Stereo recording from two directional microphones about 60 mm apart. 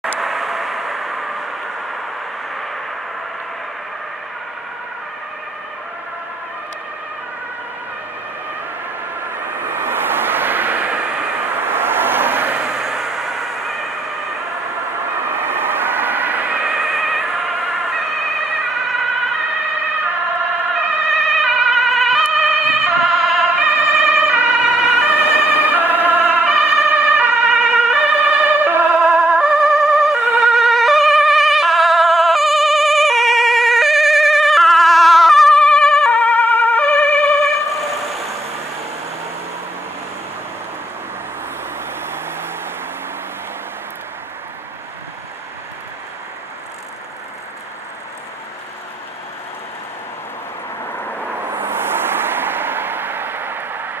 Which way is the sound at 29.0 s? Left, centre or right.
Centre.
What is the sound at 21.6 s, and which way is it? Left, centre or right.
Emergency vehicle, centre.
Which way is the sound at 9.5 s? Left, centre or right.
Right.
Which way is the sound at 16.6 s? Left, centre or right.
Centre.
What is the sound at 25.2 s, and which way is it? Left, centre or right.
Emergency vehicle, left.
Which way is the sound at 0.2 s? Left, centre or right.
Centre.